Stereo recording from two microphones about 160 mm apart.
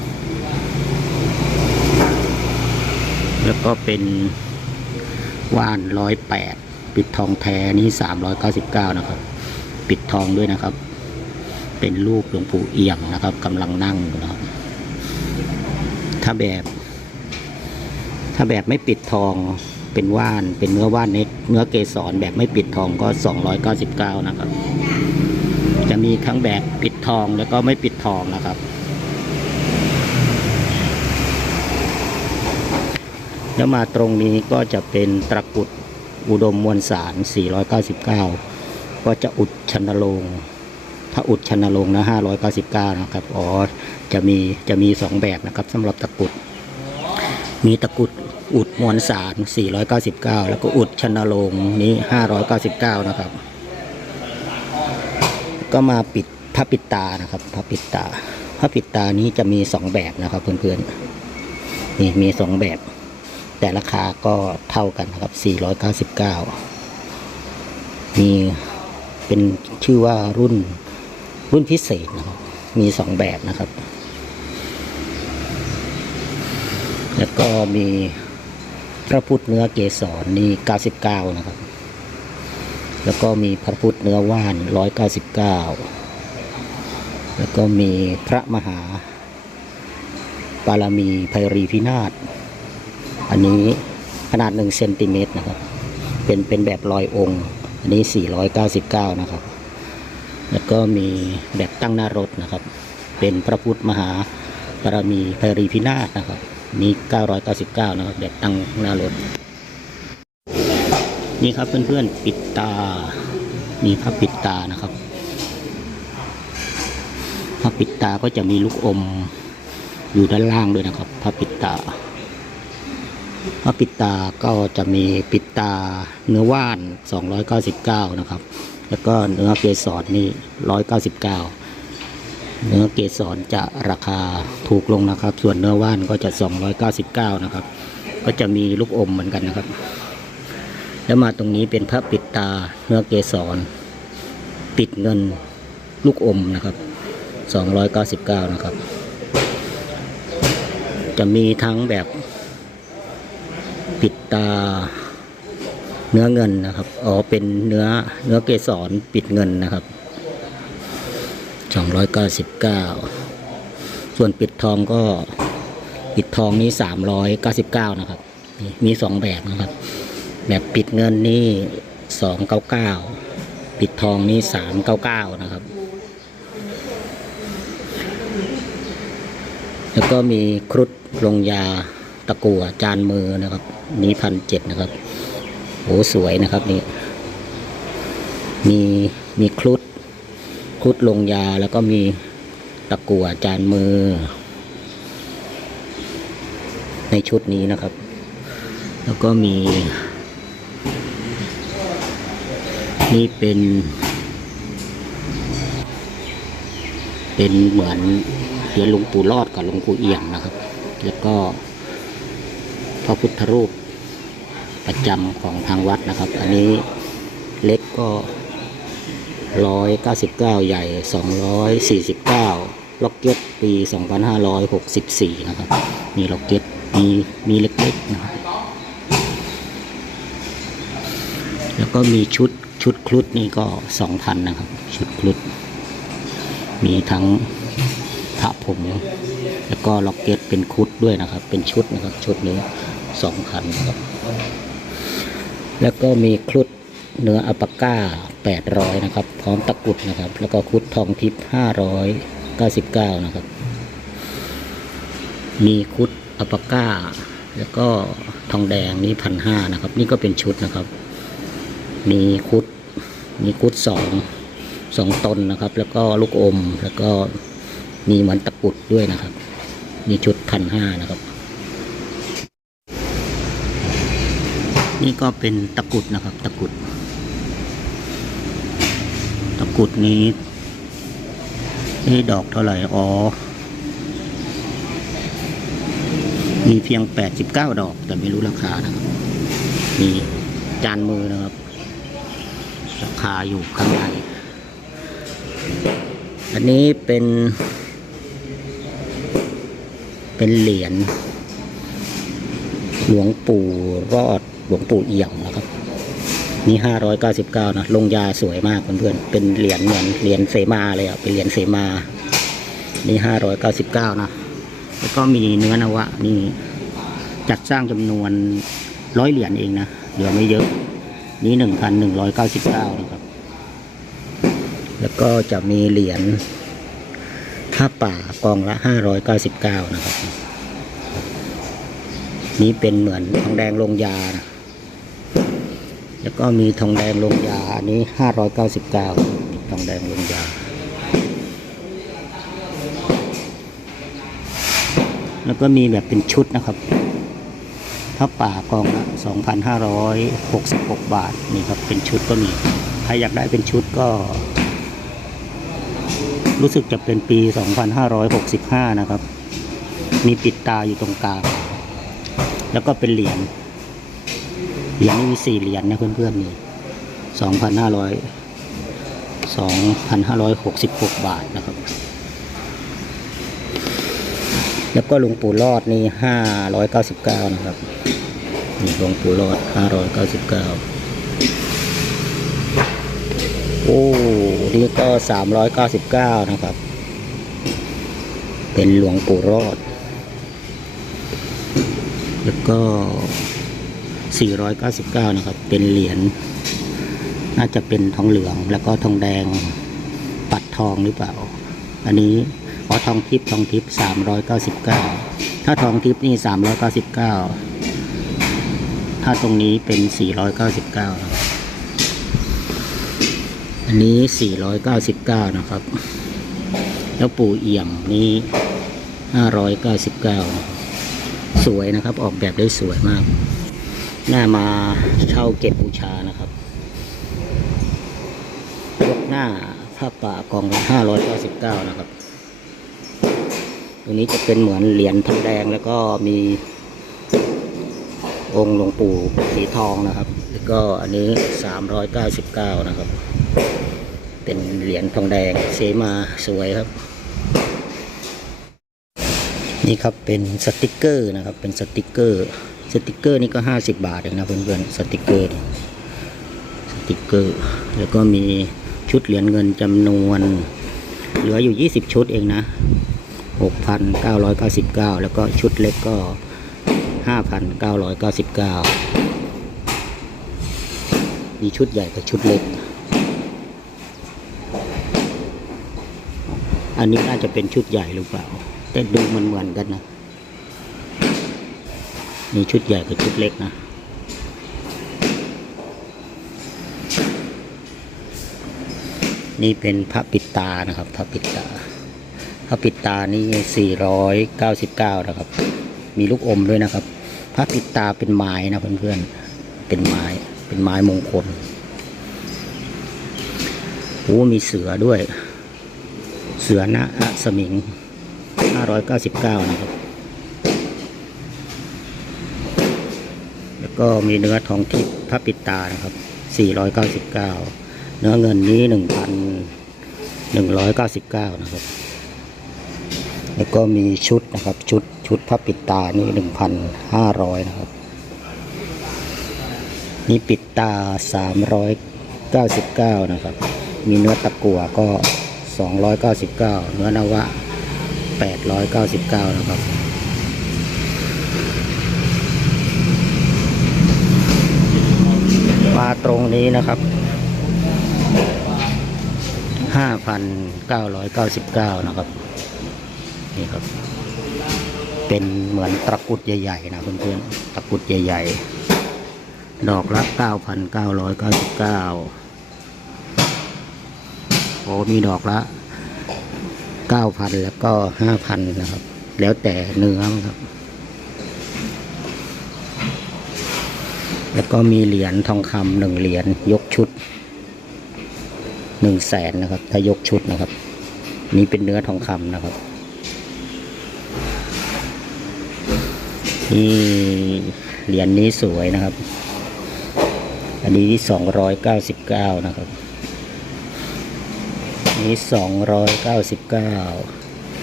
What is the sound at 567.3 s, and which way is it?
Speech, 20° right (ahead or behind).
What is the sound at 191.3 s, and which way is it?
Speech, 5° right (ahead or behind).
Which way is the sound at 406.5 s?
10° right (ahead or behind).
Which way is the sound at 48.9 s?
10° right (ahead or behind).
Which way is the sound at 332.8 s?
15° right (ahead or behind).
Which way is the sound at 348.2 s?
10° right (ahead or behind).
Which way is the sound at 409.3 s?
Centre (ahead or behind).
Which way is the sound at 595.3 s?
10° right (ahead or behind).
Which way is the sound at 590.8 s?
15° right (ahead or behind).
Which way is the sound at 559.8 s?
15° right (ahead or behind).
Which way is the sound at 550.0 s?
Centre (ahead or behind).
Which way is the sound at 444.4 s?
10° right (ahead or behind).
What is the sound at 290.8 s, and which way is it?
Speech, 5° right (ahead or behind).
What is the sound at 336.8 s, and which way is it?
Speech, 10° right (ahead or behind).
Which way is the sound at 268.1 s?
10° right (ahead or behind).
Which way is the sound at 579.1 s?
15° right (ahead or behind).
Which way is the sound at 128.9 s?
15° right (ahead or behind).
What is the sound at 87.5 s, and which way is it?
Speech, 10° right (ahead or behind).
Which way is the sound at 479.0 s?
15° right (ahead or behind).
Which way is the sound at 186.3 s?
5° right (ahead or behind).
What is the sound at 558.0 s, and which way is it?
Speech, 20° right (ahead or behind).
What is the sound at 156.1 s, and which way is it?
Speech, 10° right (ahead or behind).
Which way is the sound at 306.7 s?
5° right (ahead or behind).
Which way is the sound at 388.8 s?
Centre (ahead or behind).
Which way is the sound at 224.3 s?
10° right (ahead or behind).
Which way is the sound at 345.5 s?
10° right (ahead or behind).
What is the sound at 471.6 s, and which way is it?
Speech, 15° right (ahead or behind).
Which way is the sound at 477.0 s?
Centre (ahead or behind).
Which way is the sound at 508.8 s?
Centre (ahead or behind).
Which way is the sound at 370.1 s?
5° right (ahead or behind).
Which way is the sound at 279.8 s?
15° right (ahead or behind).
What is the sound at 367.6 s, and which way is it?
Speech, centre (ahead or behind).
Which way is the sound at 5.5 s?
10° right (ahead or behind).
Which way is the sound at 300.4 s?
10° right (ahead or behind).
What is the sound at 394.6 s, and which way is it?
Speech, centre (ahead or behind).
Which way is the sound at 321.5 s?
5° right (ahead or behind).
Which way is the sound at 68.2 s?
10° right (ahead or behind).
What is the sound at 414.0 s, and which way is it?
Speech, 10° right (ahead or behind).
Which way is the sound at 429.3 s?
10° right (ahead or behind).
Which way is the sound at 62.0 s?
5° right (ahead or behind).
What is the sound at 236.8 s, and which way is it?
Speech, 5° right (ahead or behind).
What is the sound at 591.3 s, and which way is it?
Speech, centre (ahead or behind).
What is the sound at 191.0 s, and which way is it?
Speech, 5° right (ahead or behind).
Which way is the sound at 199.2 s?
10° right (ahead or behind).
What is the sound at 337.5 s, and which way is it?
Speech, 20° right (ahead or behind).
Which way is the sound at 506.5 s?
10° right (ahead or behind).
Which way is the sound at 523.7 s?
15° right (ahead or behind).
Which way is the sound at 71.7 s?
10° right (ahead or behind).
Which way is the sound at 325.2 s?
10° right (ahead or behind).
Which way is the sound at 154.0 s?
15° right (ahead or behind).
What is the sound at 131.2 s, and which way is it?
Speech, 5° right (ahead or behind).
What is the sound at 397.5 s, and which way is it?
Speech, 5° right (ahead or behind).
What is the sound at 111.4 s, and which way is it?
Speech, centre (ahead or behind).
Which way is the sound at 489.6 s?
10° right (ahead or behind).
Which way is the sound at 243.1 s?
Centre (ahead or behind).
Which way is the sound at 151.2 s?
10° right (ahead or behind).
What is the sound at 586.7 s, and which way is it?
Speech, 10° right (ahead or behind).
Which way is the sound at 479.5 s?
25° right (ahead or behind).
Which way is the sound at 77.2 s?
5° right (ahead or behind).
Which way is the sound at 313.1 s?
10° right (ahead or behind).